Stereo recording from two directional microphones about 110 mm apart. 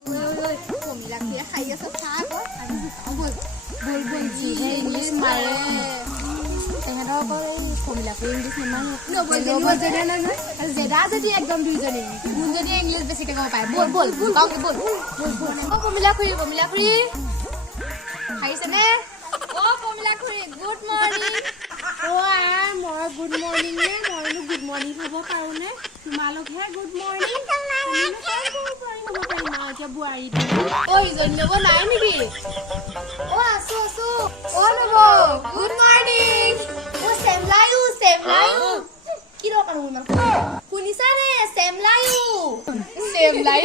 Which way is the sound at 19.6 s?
45° right (ahead or behind).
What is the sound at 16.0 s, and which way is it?
A woman's voice, 40° right (ahead or behind).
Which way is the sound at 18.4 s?
40° right (ahead or behind).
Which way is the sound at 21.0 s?
Centre (ahead or behind).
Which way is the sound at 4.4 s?
35° right (ahead or behind).